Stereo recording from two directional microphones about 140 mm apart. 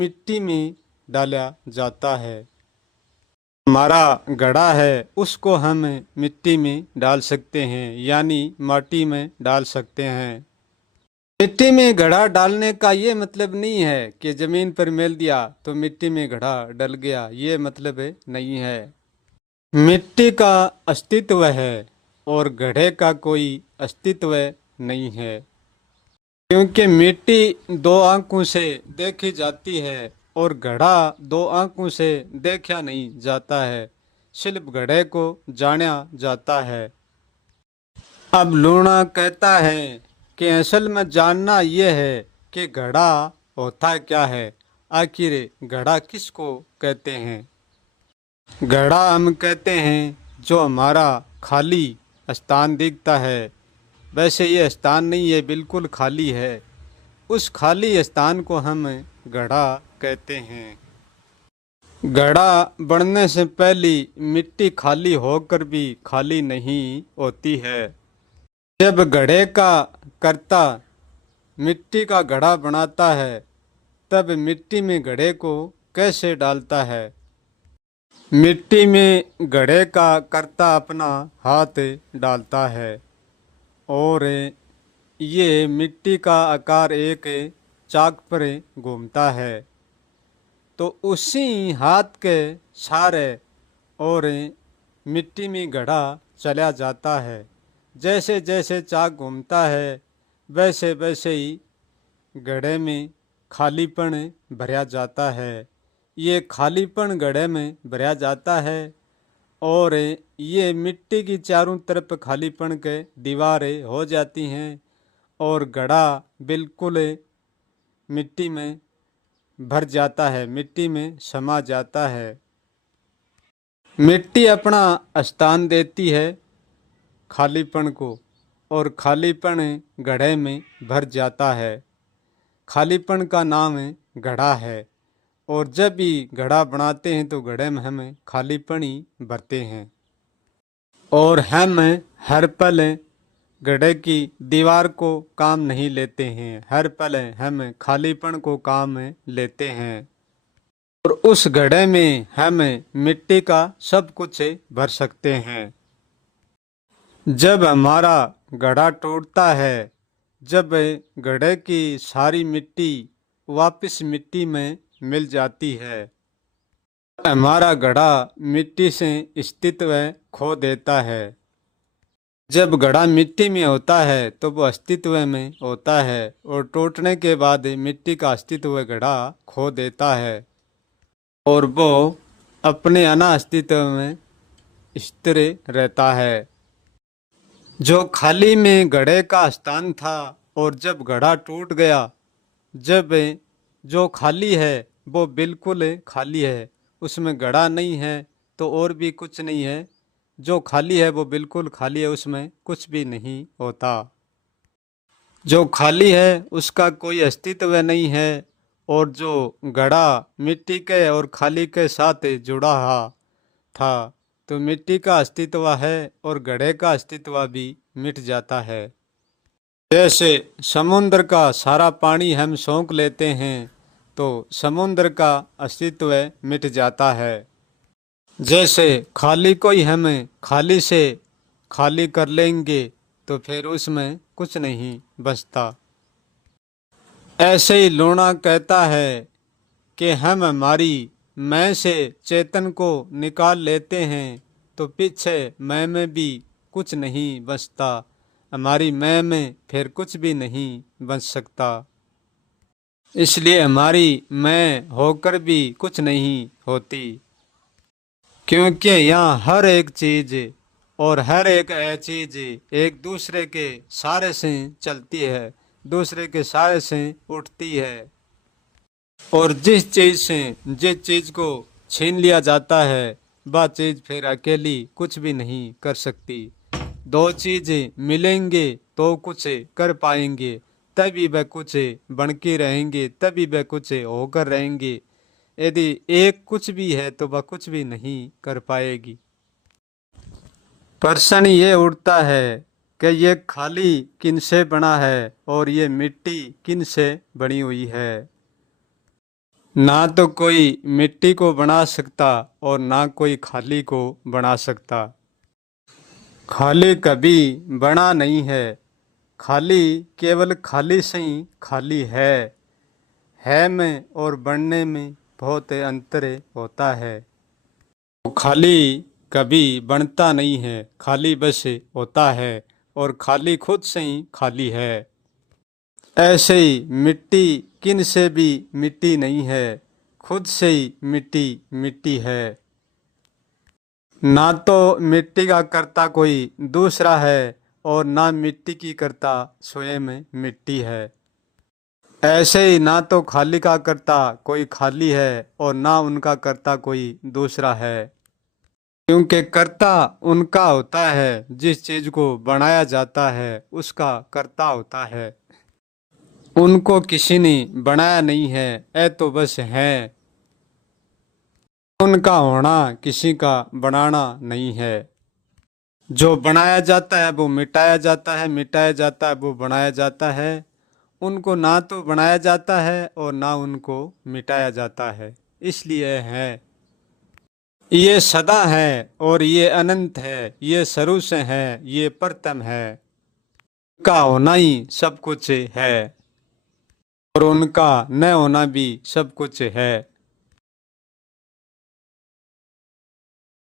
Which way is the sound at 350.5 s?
55° left (ahead or behind).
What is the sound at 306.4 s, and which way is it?
Speech, 40° left (ahead or behind).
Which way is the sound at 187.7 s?
60° left (ahead or behind).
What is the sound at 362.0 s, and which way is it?
Speech, 35° left (ahead or behind).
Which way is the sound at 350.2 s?
35° left (ahead or behind).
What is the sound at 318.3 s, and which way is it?
Speech, 50° left (ahead or behind).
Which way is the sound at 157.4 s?
65° left (ahead or behind).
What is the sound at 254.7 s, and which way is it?
Speech, 55° left (ahead or behind).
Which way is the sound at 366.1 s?
60° left (ahead or behind).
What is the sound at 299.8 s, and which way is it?
Speech, 60° left (ahead or behind).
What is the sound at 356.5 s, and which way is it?
Speech, 40° left (ahead or behind).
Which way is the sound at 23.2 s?
45° left (ahead or behind).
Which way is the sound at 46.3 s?
45° left (ahead or behind).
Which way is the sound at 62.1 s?
45° left (ahead or behind).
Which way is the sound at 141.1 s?
45° left (ahead or behind).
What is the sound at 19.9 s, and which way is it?
Speech, 45° left (ahead or behind).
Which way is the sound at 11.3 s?
40° left (ahead or behind).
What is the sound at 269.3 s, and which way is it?
Speech, 50° left (ahead or behind).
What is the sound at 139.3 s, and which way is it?
Speech, 40° left (ahead or behind).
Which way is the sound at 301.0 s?
55° left (ahead or behind).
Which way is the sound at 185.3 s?
50° left (ahead or behind).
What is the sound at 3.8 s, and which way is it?
A man's voice, 45° left (ahead or behind).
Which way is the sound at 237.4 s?
50° left (ahead or behind).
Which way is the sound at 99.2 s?
30° left (ahead or behind).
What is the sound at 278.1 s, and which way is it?
Speech, 45° left (ahead or behind).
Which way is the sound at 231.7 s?
50° left (ahead or behind).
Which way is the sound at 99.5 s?
50° left (ahead or behind).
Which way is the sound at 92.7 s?
50° left (ahead or behind).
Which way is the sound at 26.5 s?
45° left (ahead or behind).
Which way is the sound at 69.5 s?
40° left (ahead or behind).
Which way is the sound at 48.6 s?
55° left (ahead or behind).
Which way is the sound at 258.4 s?
55° left (ahead or behind).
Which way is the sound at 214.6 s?
50° left (ahead or behind).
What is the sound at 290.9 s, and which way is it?
Speech, 50° left (ahead or behind).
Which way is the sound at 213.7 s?
50° left (ahead or behind).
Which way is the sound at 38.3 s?
55° left (ahead or behind).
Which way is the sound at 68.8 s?
40° left (ahead or behind).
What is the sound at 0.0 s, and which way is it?
Speech, 35° left (ahead or behind).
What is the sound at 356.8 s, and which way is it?
Speech, 55° left (ahead or behind).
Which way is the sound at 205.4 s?
60° left (ahead or behind).